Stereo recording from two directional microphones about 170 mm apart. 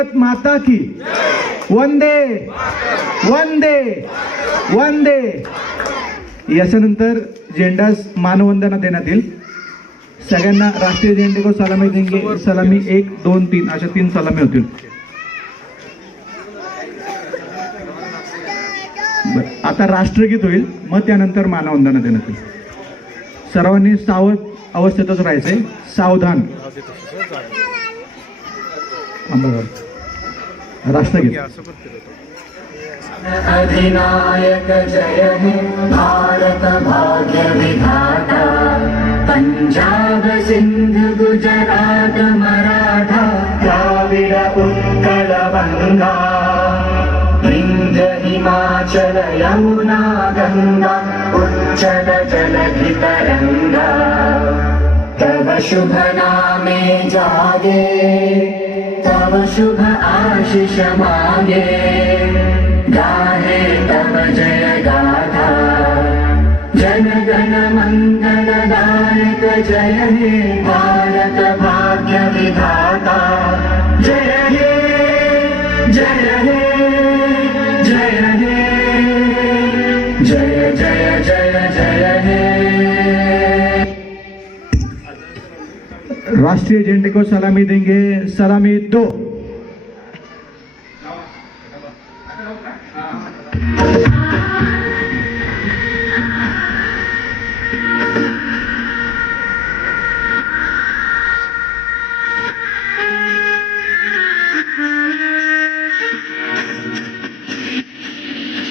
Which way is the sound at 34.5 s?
30° left (ahead or behind).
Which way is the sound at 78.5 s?
30° left (ahead or behind).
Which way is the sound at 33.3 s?
35° left (ahead or behind).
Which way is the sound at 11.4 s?
20° left (ahead or behind).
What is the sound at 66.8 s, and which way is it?
Chant, 30° left (ahead or behind).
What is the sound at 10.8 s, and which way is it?
Speech, 45° left (ahead or behind).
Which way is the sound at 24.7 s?
30° left (ahead or behind).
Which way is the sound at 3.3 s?
35° left (ahead or behind).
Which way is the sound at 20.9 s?
30° left (ahead or behind).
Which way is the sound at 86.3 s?
30° left (ahead or behind).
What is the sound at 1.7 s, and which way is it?
A man's voice, 35° left (ahead or behind).